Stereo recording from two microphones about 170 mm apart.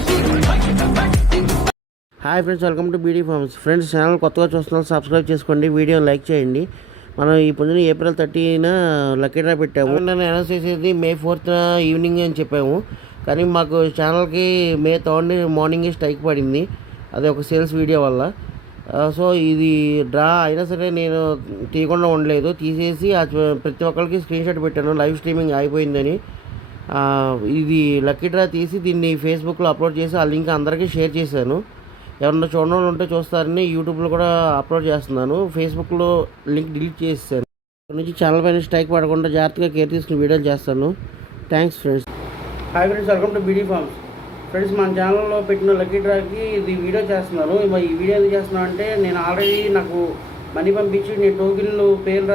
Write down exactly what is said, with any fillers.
Hi friends, welcome to beedi forms. Friends, channel కొత్తగా చూస్తున్నారు, subscribe చేసుకోండి, వీడియోని లైక్ చేయండి. మనం ఈ పొద్దున ఏప్రిల్ థర్టీన లక్కీ డ్రా పెట్టాము. నేను అనౌన్స్ చేసేది మే ఫోర్త్ ఈవినింగ్ అని చెప్పాము, కానీ మాకు ఛానల్కి మే థర్డ్ మార్నింగ్ స్ట్రైక్ పడింది, అది ఒక సేల్స్ వీడియో వల్ల. సో ఇది డ్రా అయినా సరే నేను తీయకుండా ఉండలేదు, తీసేసి ప్రతి ఒక్కరికి స్క్రీన్ షాట్ పెట్టాను, లైవ్ స్ట్రీమింగ్ అయిపోయిందని. ఇది లక్కీ డ్రా తీసి దీన్ని ఫేస్బుక్లో అప్లోడ్ చేసి ఆ లింక్ అందరికీ షేర్ చేశాను. ఎవరన్నా చూడడం వాళ్ళు ఉంటే చూస్తారని యూట్యూబ్లో కూడా అప్లోడ్ చేస్తున్నాను. ఫేస్బుక్లో లింక్ డిలీట్ చేసేసాను. ఇక్కడ నుంచి ఛానల్ పైన స్ట్రైక్ పడకుండా జాగ్రత్తగా కేర్ తీసుకుని వీడియోలు చేస్తాను. Thanks friends. Hi friends, welcome to beedi forms. Friends, మన ఛానల్లో పెట్టిన లక్కీ డ్రాకి ఇది వీడియో చేస్తున్నాను. ఈ వీడియో ఎందుకు చేస్తున్నాను అంటే, నేను ఆల్రెడీ నాకు మనీ పంపించి నేను టోకెన్లు పేరు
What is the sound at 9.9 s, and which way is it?
Speech, 25° right (ahead or behind).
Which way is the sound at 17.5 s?
30° right (ahead or behind).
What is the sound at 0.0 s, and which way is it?
Music, centre (ahead or behind).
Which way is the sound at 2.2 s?
35° right (ahead or behind).